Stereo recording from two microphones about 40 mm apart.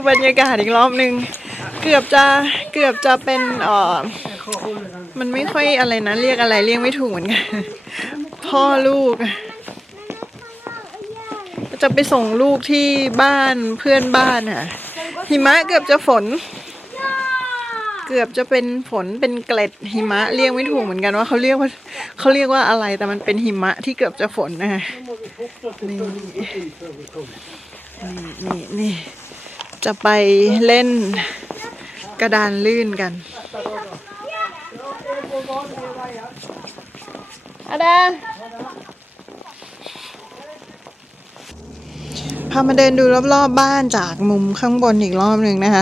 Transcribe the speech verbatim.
บรรยากาศอีกรอบนึงเกือบจะเกือบจะเป็นเอ่อมันไม่ค่อยอะไรนะเรียกอะไรเรียกไม่ถูกเหมือนกันพ่อลูกจะไปส่งลูกที่บ้านเพื่อนบ้านค่ะหิมะเกือบจะฝนเกือบจะเป็นฝนเป็นเกล็ดหิมะเรียกไม่ถูกเหมือนกันว่าเขาเรียกว่าเขาเรียกว่าอะไรแต่มันเป็นหิมะที่เกือบจะฝนนะคะนี่นี่นี่จะไปเล่นกระดานลื่นกันอาดาพามาเดินดูรอบๆบ้านจากมุมข้างบนอีกรอบหนึ่งนะคะ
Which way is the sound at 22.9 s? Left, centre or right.
Centre.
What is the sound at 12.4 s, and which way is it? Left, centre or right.
Speech, centre.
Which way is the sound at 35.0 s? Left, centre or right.
Centre.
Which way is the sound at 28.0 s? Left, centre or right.
Left.